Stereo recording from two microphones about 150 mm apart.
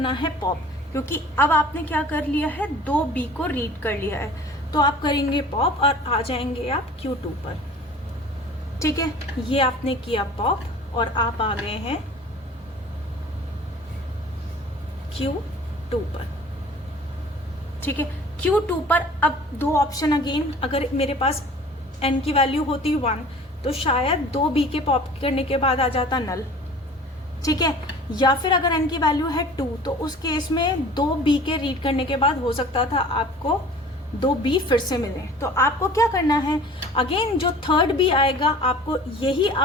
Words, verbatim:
ना है पॉप, क्योंकि अब आपने क्या कर लिया है, दो बी को रीड कर लिया है, तो आप करेंगे पॉप और आ जाएंगे आप क्यू टू पर। ठीक है, ये आपने किया पॉप और आप आ गए हैं क्यू टू पर। ठीक है, क्यू टू पर अब दो ऑप्शन अगेन, अगर मेरे पास एन की वैल्यू होती वन तो शायद दो बी के पॉप करने के बाद आ जाता नल। ठीक है, या फिर अगर एन की वैल्यू है टू तो उस केस में दो बी के रीड करने के बाद हो सकता था आपको दो बी फिर से मिले। तो आपको क्या करना है, अगेन जो थर्ड बी आएगा आपको यही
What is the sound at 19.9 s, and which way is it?
A woman's voice, 25° left (ahead or behind).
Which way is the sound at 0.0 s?
30° left (ahead or behind).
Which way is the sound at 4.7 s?
30° left (ahead or behind).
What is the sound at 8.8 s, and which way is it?
A woman's voice, 20° left (ahead or behind).